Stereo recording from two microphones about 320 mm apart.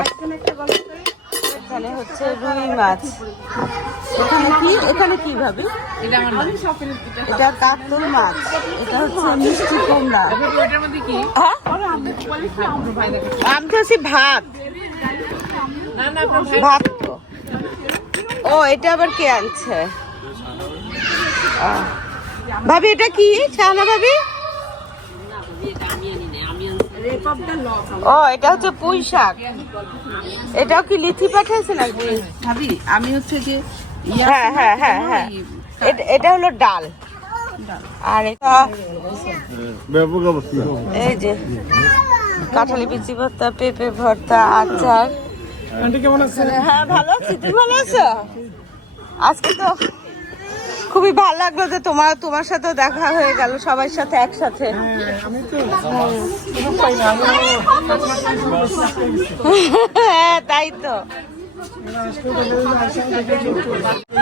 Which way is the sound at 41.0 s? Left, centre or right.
Centre.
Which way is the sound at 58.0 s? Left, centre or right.
Centre.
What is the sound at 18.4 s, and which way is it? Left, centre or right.
Speech, centre.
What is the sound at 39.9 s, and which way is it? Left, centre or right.
Speech, centre.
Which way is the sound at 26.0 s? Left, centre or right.
Centre.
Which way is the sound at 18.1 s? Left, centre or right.
Right.